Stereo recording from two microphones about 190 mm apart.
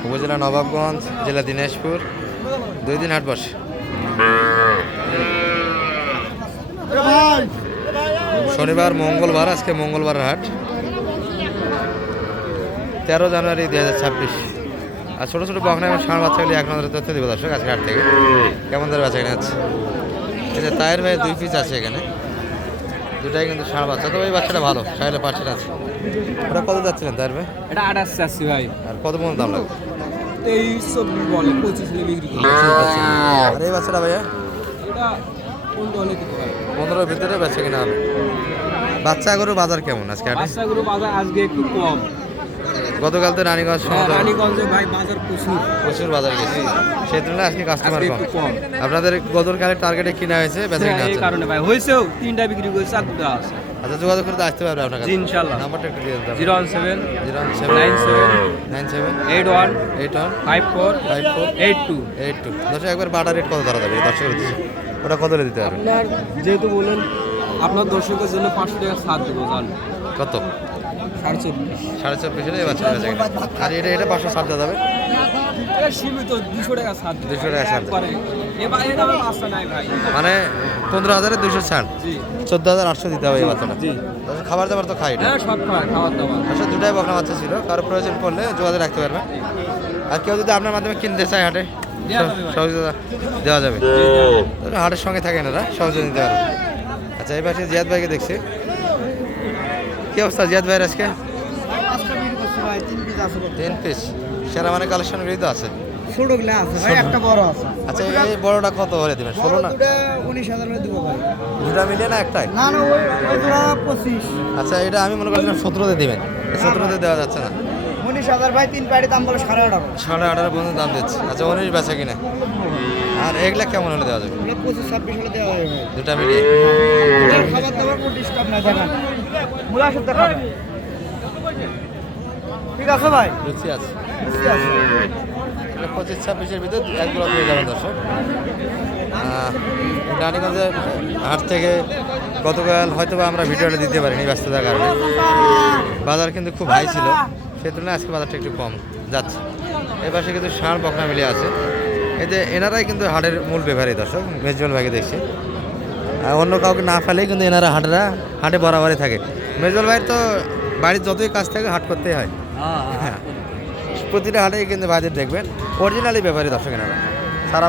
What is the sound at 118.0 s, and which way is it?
Speech, 45° right (ahead or behind).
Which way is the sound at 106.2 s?
55° right (ahead or behind).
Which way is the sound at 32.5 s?
10° right (ahead or behind).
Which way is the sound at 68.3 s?
10° right (ahead or behind).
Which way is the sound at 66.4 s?
45° right (ahead or behind).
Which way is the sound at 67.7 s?
20° right (ahead or behind).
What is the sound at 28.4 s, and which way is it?
Speech, 25° right (ahead or behind).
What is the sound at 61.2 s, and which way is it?
Speech, 30° right (ahead or behind).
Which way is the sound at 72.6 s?
5° right (ahead or behind).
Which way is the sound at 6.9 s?
45° left (ahead or behind).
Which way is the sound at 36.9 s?
10° right (ahead or behind).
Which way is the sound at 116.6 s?
10° right (ahead or behind).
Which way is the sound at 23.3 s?
5° right (ahead or behind).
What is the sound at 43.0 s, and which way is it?
Speech, 5° right (ahead or behind).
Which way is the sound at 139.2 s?
Centre (ahead or behind).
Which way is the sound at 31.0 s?
30° right (ahead or behind).